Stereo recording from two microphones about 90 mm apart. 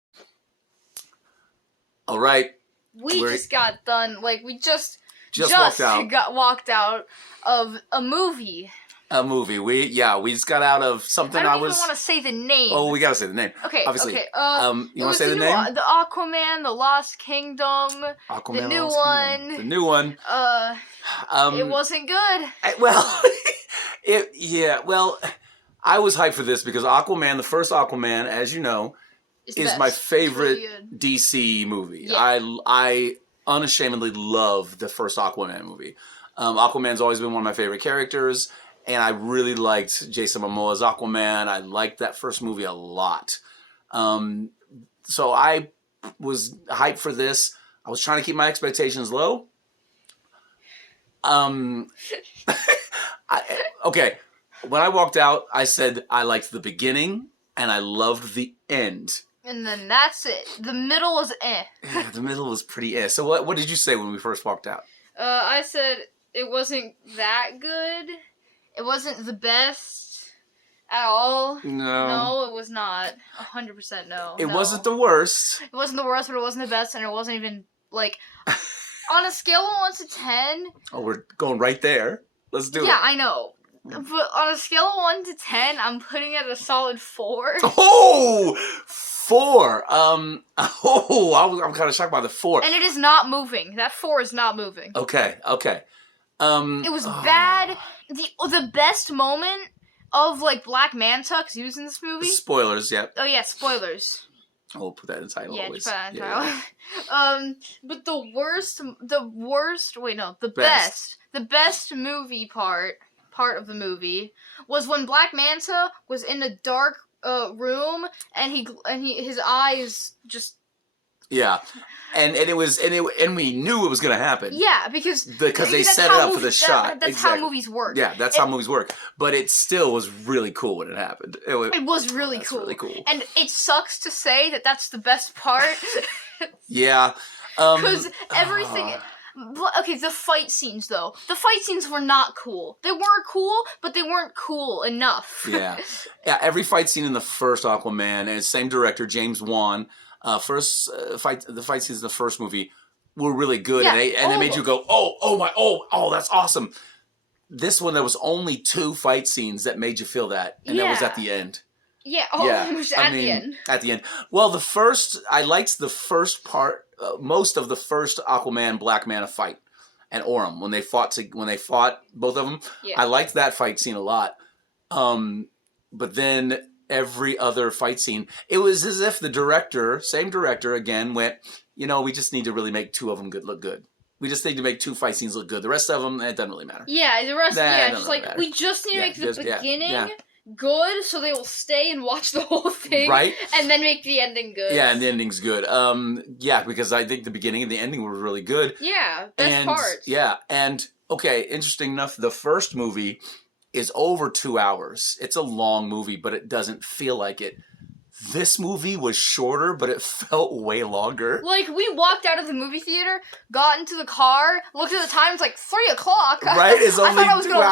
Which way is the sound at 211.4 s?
15° left (ahead or behind).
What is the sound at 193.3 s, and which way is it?
A woman's voice, 15° left (ahead or behind).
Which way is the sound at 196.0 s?
60° right (ahead or behind).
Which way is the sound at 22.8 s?
55° right (ahead or behind).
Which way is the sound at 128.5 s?
50° right (ahead or behind).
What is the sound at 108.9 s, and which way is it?
Speech, 25° left (ahead or behind).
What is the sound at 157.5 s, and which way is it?
Speech, 55° right (ahead or behind).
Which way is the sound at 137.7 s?
20° left (ahead or behind).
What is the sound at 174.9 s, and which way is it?
Speech, 60° right (ahead or behind).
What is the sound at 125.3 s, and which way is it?
Speech, 50° right (ahead or behind).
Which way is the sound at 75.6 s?
25° left (ahead or behind).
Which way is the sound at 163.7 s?
50° right (ahead or behind).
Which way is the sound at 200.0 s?
50° right (ahead or behind).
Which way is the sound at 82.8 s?
30° left (ahead or behind).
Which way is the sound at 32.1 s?
50° right (ahead or behind).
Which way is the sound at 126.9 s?
25° left (ahead or behind).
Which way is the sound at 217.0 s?
30° left (ahead or behind).